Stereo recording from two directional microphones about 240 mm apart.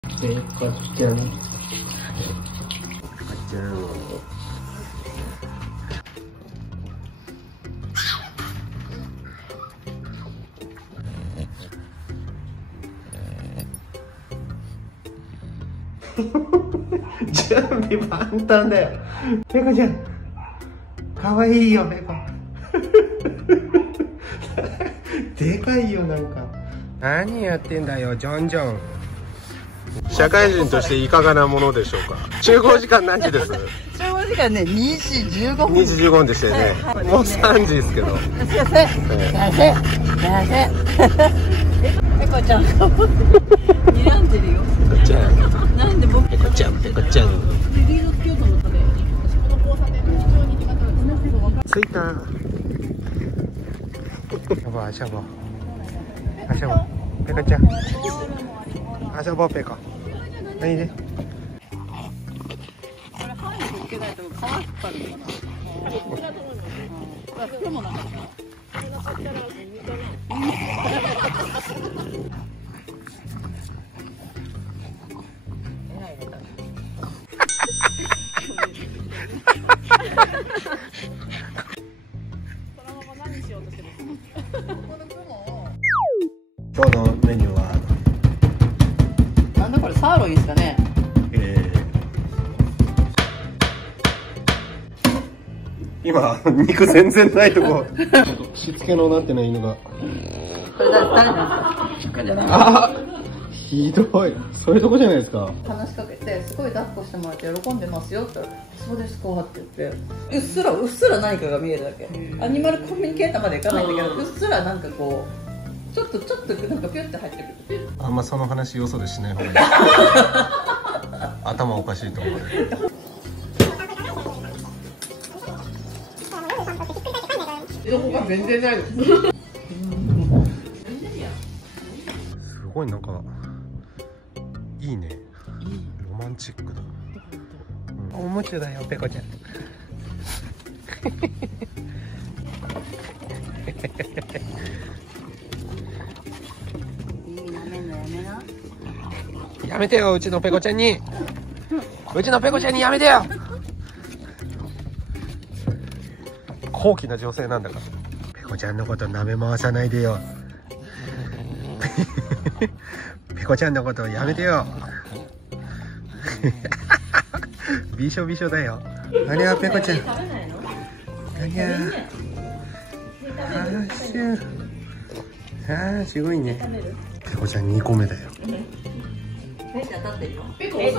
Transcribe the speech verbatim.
kacang kacang準備万端だよ。ペコちゃんかわいいよ。ペコでかいよ。なんか何やってんだよジョンジョン。社会人としていかがなものでしょうか。集合時間何時です？集合時間ね、にじじゅうごふん。にじじゅうごふんでしたよね。はい、もうさんじですけど。すいません。すいません。すいません。ペコちゃんが睨んでるよ。ペコちゃん。なんで僕ペコちゃんペコちゃん。リードつけようと思ったね。私この交差点非常に決まったんです。着いた。シャボシャボ。あシャボ。ペコちゃん。あシャボペコ。何で？これ歯につけないと皮かかるのかな。でもなかった。今日のメニューはなんだこれ、サーロインですかね。えー、今肉全然ないとこしつけのなってない犬が。それ誰なんですか？じゃない。あひどい。そういうとこじゃないですか。話しかけてすごい抱っこしてもらって喜んでますよって言ったらそうですかって言って、うっすらうっすら何かが見えるだけ。アニマルコミュニケーターまでいかないんだけど、うっすらなんかこうちょっとちょっとなんかピュって入ってくる。あんまその話よそでしない方がいい。頭おかしいと思う。どこが全然ないです。すごいなんかいいね。ロマンチックだ。おもちゃだよペコちゃん。やめてよ、うちのペコちゃんに。うちのペコちゃんにやめてよ。高貴な女性なんだから。ペコちゃんのこと舐め回さないでよ。ペコちゃんのことやめてよ。びしょびしょだよ。あれはペコちゃん。ありゃ。あしゅ。ああ、すごいね。ペコちゃんにこめだよ。ペコ当たってるよ。ペコ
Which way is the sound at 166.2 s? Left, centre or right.
Centre.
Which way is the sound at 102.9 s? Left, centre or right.
Centre.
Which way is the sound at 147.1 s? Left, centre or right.
Centre.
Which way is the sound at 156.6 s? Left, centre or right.
Centre.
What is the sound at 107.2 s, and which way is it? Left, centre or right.
Speech, centre.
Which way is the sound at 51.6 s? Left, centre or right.
Centre.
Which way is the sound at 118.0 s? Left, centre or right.
Centre.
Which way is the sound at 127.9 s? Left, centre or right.
Left.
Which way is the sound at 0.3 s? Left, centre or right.
Centre.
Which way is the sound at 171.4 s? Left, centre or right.
Centre.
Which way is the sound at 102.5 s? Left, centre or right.
Centre.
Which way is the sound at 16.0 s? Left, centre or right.
Centre.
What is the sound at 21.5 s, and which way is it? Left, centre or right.
A woman's voice, centre.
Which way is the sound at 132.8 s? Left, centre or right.
Centre.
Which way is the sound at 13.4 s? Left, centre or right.
Centre.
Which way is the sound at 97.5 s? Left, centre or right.
Left.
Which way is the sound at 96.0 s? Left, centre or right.
Centre.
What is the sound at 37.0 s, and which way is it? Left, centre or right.
Speech, centre.